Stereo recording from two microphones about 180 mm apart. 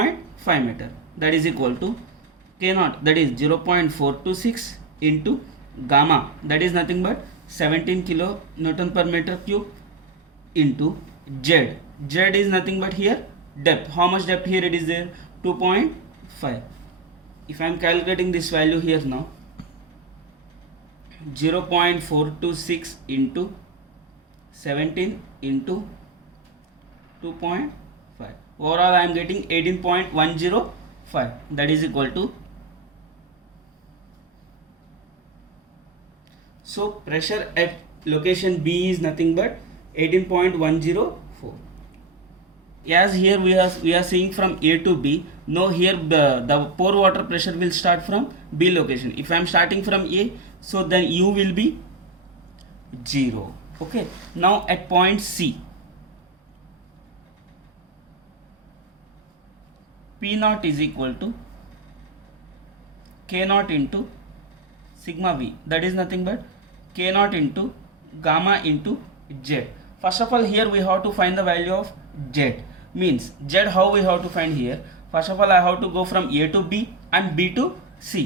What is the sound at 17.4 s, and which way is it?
Speech, 50° right (ahead or behind).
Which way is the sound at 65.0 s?
60° right (ahead or behind).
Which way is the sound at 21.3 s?
55° right (ahead or behind).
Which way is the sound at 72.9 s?
55° right (ahead or behind).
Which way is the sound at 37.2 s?
45° right (ahead or behind).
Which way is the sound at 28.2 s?
55° right (ahead or behind).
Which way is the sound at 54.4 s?
55° right (ahead or behind).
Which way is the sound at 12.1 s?
50° right (ahead or behind).